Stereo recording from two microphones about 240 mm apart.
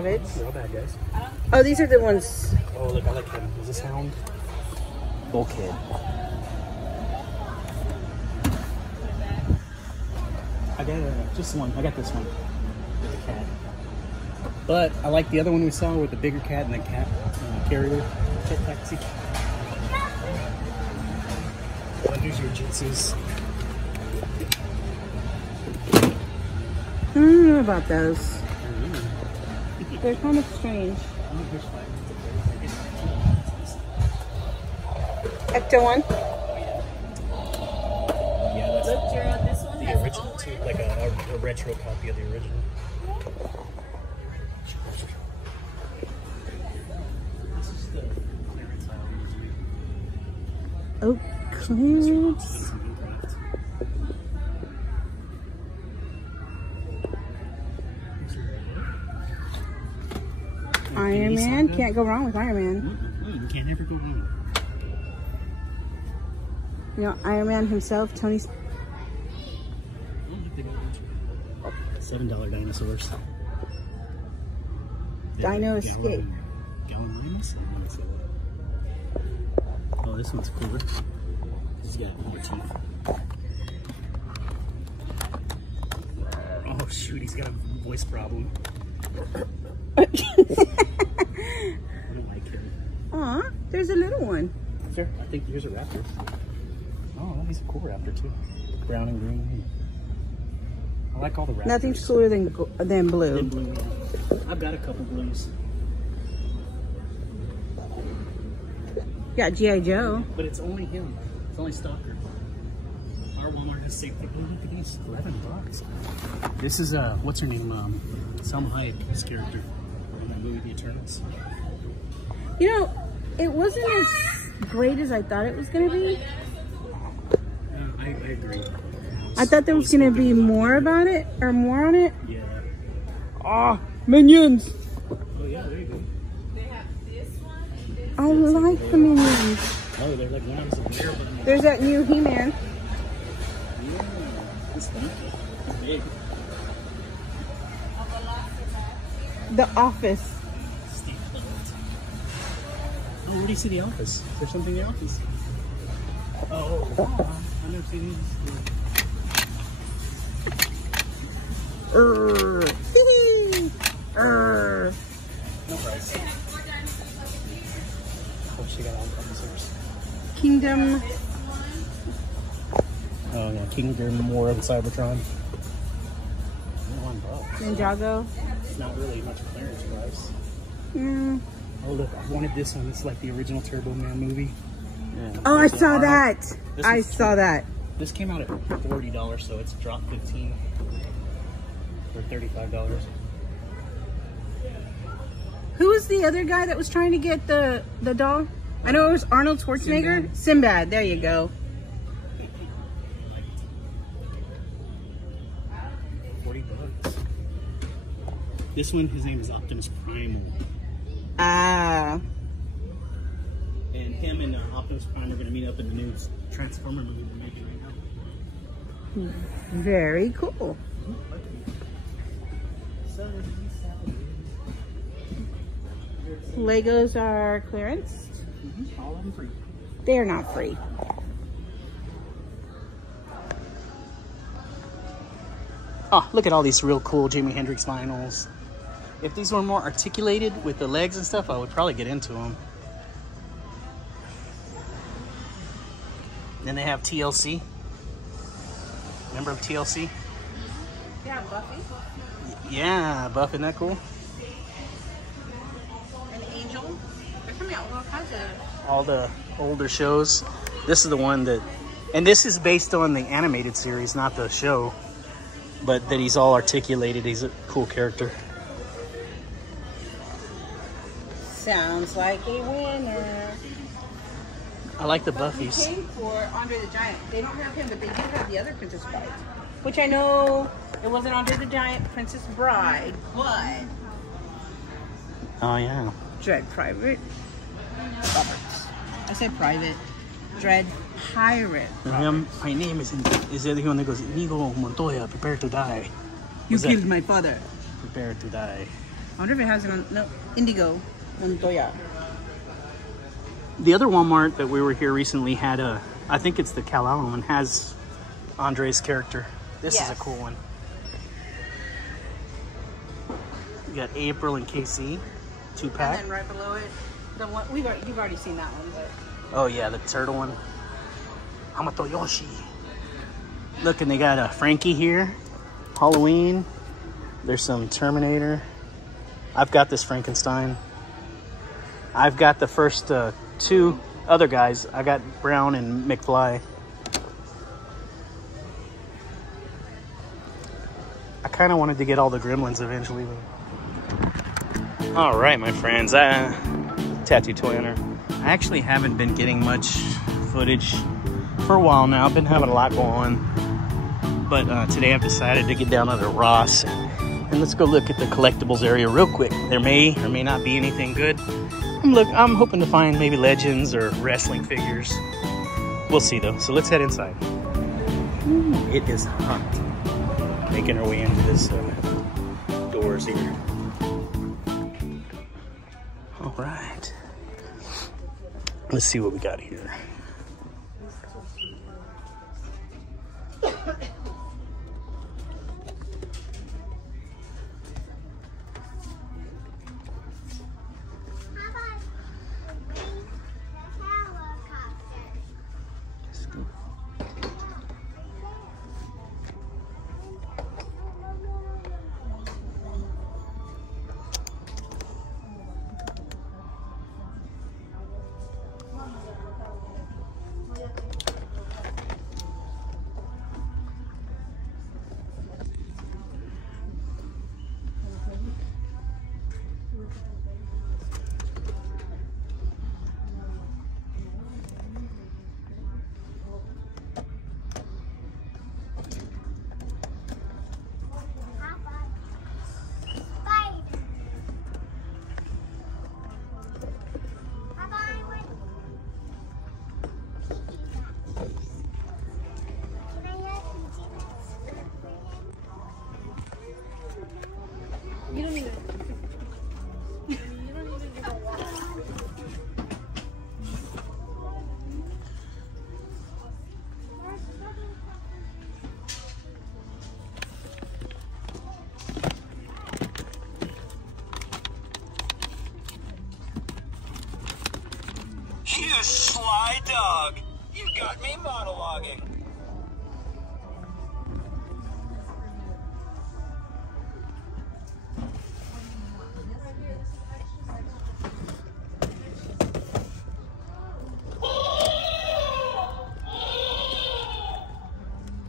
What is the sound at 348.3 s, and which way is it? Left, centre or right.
Music, centre.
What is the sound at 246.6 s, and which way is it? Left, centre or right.
Speech, centre.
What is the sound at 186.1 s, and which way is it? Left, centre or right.
Vehicle, centre.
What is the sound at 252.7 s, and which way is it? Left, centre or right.
Speech, centre.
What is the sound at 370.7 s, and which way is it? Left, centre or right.
Music, centre.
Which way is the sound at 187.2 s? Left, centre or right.
Centre.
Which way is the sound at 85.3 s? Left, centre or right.
Centre.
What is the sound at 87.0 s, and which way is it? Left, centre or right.
Speech, centre.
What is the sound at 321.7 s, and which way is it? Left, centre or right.
Speech, centre.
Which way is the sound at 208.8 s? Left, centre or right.
Left.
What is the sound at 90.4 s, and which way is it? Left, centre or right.
A man's voice, centre.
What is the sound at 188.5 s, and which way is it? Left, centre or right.
Speech, centre.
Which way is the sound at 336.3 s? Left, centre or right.
Centre.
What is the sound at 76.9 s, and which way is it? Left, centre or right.
Speech, left.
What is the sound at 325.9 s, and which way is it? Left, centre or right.
Speech, centre.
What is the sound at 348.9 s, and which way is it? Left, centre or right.
Speech, centre.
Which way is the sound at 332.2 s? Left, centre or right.
Centre.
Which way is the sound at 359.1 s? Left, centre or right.
Centre.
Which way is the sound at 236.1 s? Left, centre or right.
Centre.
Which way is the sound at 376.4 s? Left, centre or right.
Centre.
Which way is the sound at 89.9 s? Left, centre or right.
Right.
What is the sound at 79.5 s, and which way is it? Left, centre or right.
Whispering, left.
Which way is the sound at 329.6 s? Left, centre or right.
Centre.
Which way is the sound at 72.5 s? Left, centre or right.
Left.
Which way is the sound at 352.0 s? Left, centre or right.
Centre.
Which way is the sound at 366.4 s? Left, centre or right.
Centre.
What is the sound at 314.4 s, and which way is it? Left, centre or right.
Speech, centre.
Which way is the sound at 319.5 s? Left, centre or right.
Centre.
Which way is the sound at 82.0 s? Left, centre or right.
Left.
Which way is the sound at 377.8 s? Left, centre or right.
Centre.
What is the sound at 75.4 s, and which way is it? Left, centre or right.
A man's voice, centre.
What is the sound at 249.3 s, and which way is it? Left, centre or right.
Speech, centre.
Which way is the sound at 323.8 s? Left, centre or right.
Centre.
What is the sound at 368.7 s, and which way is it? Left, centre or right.
Speech, centre.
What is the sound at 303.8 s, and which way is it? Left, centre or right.
Speech, centre.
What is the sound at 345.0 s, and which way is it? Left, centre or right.
Speech, centre.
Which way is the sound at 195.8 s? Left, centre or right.
Centre.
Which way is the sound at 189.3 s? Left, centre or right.
Right.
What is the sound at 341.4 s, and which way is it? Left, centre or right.
Speech, centre.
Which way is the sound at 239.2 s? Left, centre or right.
Centre.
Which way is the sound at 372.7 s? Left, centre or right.
Centre.